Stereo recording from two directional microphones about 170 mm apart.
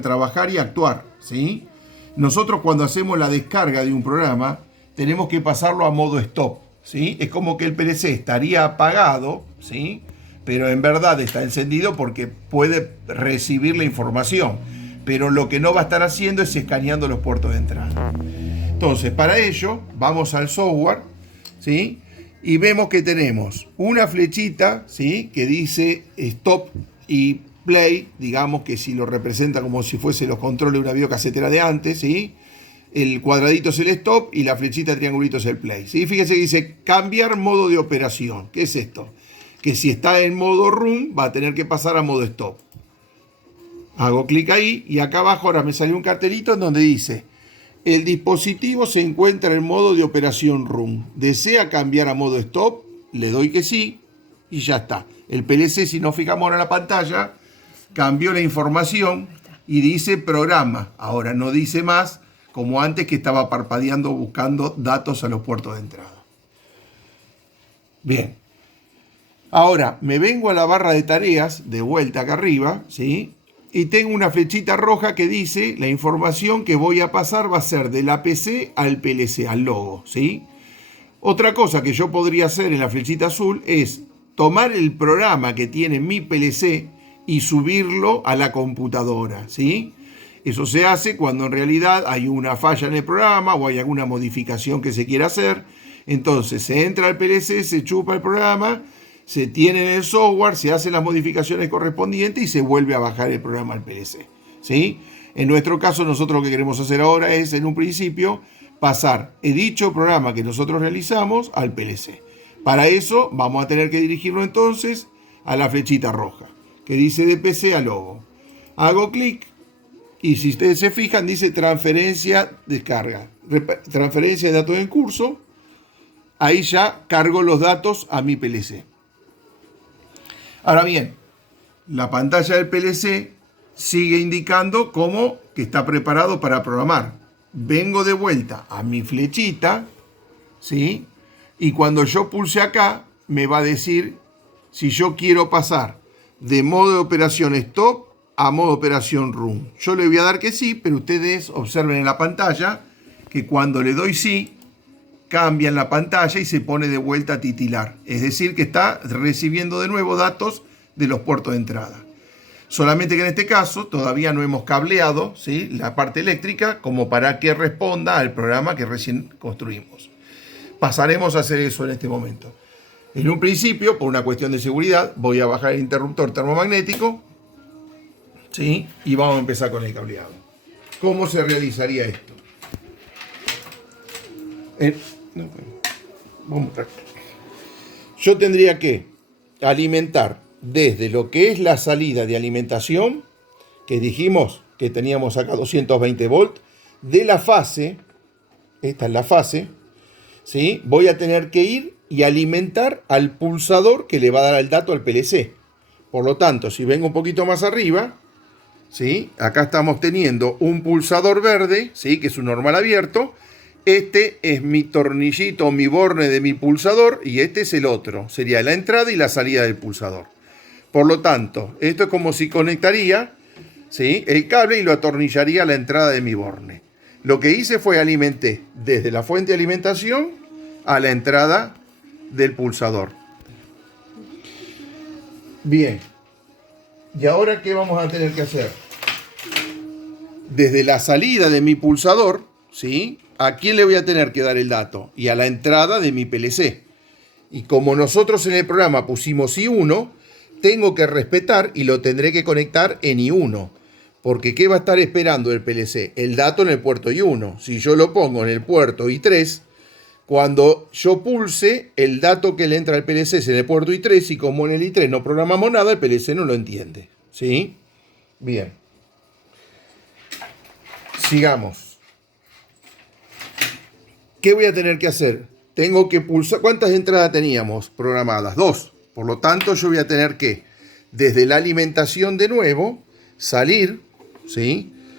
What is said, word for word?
trabajar y actuar, ¿sí? Nosotros cuando hacemos la descarga de un programa, tenemos que pasarlo a modo stop, ¿sí? Es como que el P L C estaría apagado, ¿sí? Pero en verdad está encendido porque puede recibir la información. Pero lo que no va a estar haciendo es escaneando los puertos de entrada. Entonces, para ello, vamos al software, ¿sí? Y vemos que tenemos una flechita, ¿sí? Que dice stop y play, digamos que si lo representa como si fuese los controles de una videocasetera de antes, ¿sí? El cuadradito es el stop y la flechita, el triangulito es el play, ¿sí? Fíjese que dice cambiar modo de operación. ¿Qué es esto? Que si está en modo run va a tener que pasar a modo stop. Hago clic ahí y acá abajo ahora me salió un cartelito en donde dice el dispositivo se encuentra en modo de operación run. ¿Desea cambiar a modo stop? Le doy que sí y ya está. El P L C, si nos fijamos ahora en la pantalla, cambió la información y dice programa. Ahora no dice más como antes que estaba parpadeando buscando datos a los puertos de entrada. Bien. Ahora me vengo a la barra de tareas, de vuelta acá arriba, ¿sí? Y tengo una flechita roja que dice la información que voy a pasar va a ser de la P C al P L C, al logo, ¿sí? Otra cosa que yo podría hacer en la flechita azul es tomar el programa que tiene mi P L C y subirlo a la computadora, ¿sí? Eso se hace cuando en realidad hay una falla en el programa o hay alguna modificación que se quiera hacer. Entonces se entra al P L C, se chupa el programa, se tiene en el software, se hacen las modificaciones correspondientes y se vuelve a bajar el programa al P L C, ¿sí? En nuestro caso, nosotros lo que queremos hacer ahora es, en un principio, pasar dicho programa que nosotros realizamos al P L C. Para eso vamos a tener que dirigirlo entonces a la flechita roja, que dice de P C a logo. Hago clic y si ustedes se fijan, dice transferencia, descarga, transferencia de datos en curso. Ahí ya cargo los datos a mi P L C. Ahora bien, la pantalla del P L C sigue indicando como que está preparado para programar. Vengo de vuelta a mi flechita, ¿sí? Y cuando yo pulse acá, me va a decir si yo quiero pasar de modo de operación stop a modo de operación run. Yo le voy a dar que sí, pero ustedes observen en la pantalla que cuando le doy sí, cambia en la pantalla y se pone de vuelta a titilar. Es decir, que está recibiendo de nuevo datos de los puertos de entrada. Solamente que en este caso todavía no hemos cableado, ¿sí?, la parte eléctrica como para que responda al programa que recién construimos. Pasaremos a hacer eso en este momento. En un principio, por una cuestión de seguridad, voy a bajar el interruptor termomagnético, ¿sí?, y vamos a empezar con el cableado. ¿Cómo se realizaría esto? Eh, no, vamos a mostrar. Yo tendría que alimentar desde lo que es la salida de alimentación, que dijimos que teníamos acá doscientos veinte volts, de la fase, esta es la fase, ¿sí?, voy a tener que ir y alimentar al pulsador que le va a dar el dato al P L C. Por lo tanto, si vengo un poquito más arriba, ¿sí?, acá estamos teniendo un pulsador verde, ¿sí?, que es un normal abierto. Este es mi tornillito, mi borne de mi pulsador, y este es el otro. Sería la entrada y la salida del pulsador. Por lo tanto, esto es como si conectaría, ¿sí?, el cable y lo atornillaría a la entrada de mi borne. Lo que hice fue alimenté desde la fuente de alimentación a la entrada del pulsador. Bien. ¿Y ahora qué vamos a tener que hacer? Desde la salida de mi pulsador, ¿sí?, ¿a quién le voy a tener que dar el dato? Y a la entrada de mi P L C. Y como nosotros en el programa pusimos I uno, tengo que respetar y lo tendré que conectar en I uno. Porque ¿qué va a estar esperando el P L C? El dato en el puerto I uno. Si yo lo pongo en el puerto I tres, cuando yo pulse, el dato que le entra al P L C es en el puerto I tres, y como en el I tres no programamos nada, el P L C no lo entiende. ¿Sí? Bien. Sigamos. ¿Qué voy a tener que hacer? Tengo que pulsar. ¿Cuántas entradas teníamos programadas? Dos. Por lo tanto, yo voy a tener que, desde la alimentación de nuevo, salir, ¿sí?,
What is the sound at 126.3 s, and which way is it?
Speech, 35° right (ahead or behind).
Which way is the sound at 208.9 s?
25° right (ahead or behind).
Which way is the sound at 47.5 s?
40° right (ahead or behind).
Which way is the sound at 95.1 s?
40° right (ahead or behind).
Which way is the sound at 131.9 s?
25° right (ahead or behind).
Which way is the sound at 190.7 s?
35° right (ahead or behind).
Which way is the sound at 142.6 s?
35° right (ahead or behind).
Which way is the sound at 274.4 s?
50° right (ahead or behind).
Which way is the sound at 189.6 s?
35° right (ahead or behind).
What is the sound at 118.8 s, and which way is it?
Speech, 45° right (ahead or behind).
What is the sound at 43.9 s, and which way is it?
A man's voice, 45° right (ahead or behind).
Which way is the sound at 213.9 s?
15° right (ahead or behind).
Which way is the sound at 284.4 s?
25° right (ahead or behind).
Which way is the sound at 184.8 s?
70° right (ahead or behind).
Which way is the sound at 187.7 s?
55° right (ahead or behind).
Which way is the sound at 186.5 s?
70° right (ahead or behind).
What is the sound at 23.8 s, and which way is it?
A man's voice, 60° right (ahead or behind).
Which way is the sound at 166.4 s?
25° right (ahead or behind).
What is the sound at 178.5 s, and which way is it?
Speech, 40° right (ahead or behind).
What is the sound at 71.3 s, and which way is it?
Speech, 40° right (ahead or behind).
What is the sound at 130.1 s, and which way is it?
Music, 30° right (ahead or behind).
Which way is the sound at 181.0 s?
65° right (ahead or behind).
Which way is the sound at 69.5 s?
35° right (ahead or behind).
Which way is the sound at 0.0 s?
25° right (ahead or behind).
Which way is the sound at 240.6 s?
60° right (ahead or behind).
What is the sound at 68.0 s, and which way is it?
Speech, 40° right (ahead or behind).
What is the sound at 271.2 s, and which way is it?
Speech, 65° right (ahead or behind).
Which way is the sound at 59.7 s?
15° right (ahead or behind).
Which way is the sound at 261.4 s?
30° right (ahead or behind).